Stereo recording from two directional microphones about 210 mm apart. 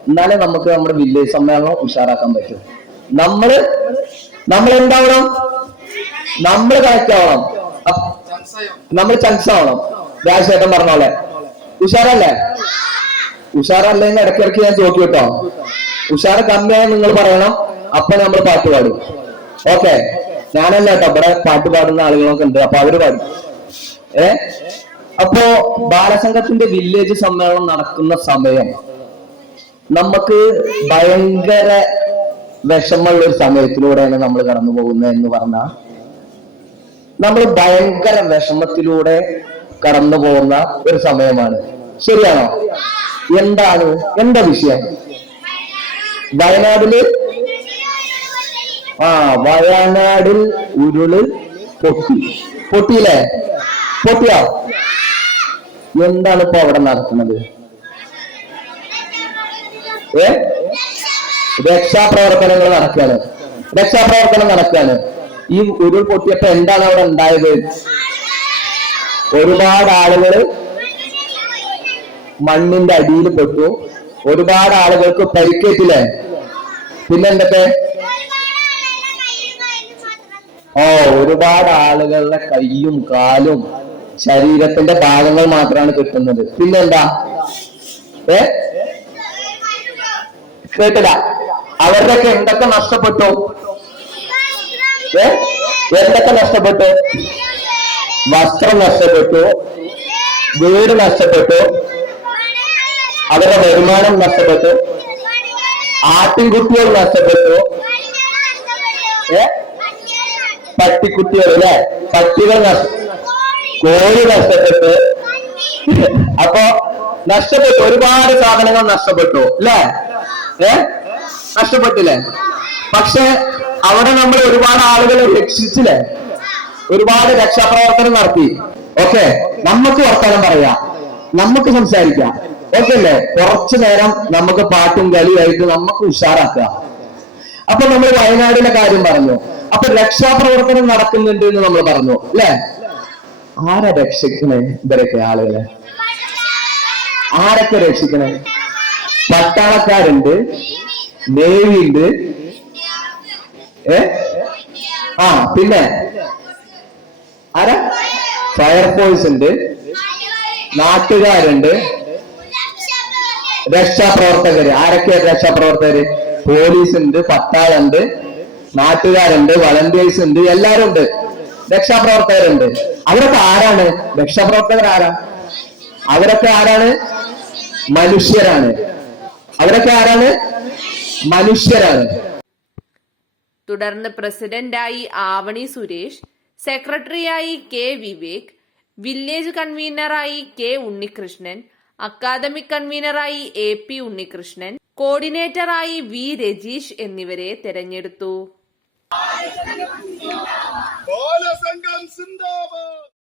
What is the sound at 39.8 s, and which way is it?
Speech, 35° right (ahead or behind).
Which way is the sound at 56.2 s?
35° right (ahead or behind).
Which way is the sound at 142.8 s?
45° right (ahead or behind).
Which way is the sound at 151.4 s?
40° right (ahead or behind).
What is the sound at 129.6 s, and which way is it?
Speech, 35° right (ahead or behind).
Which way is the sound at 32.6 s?
30° right (ahead or behind).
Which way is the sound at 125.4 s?
20° right (ahead or behind).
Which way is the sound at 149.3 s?
50° right (ahead or behind).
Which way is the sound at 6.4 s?
35° right (ahead or behind).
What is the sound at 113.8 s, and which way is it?
A man's voice, 25° right (ahead or behind).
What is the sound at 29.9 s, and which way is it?
Speech, 40° right (ahead or behind).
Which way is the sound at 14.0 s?
40° right (ahead or behind).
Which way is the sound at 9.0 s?
35° right (ahead or behind).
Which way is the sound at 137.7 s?
45° right (ahead or behind).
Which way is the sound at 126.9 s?
35° right (ahead or behind).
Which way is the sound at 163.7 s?
40° right (ahead or behind).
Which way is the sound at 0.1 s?
40° right (ahead or behind).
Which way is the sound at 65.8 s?
35° right (ahead or behind).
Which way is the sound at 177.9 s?
45° right (ahead or behind).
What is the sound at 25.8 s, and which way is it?
Speech, 40° right (ahead or behind).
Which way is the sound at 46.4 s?
35° right (ahead or behind).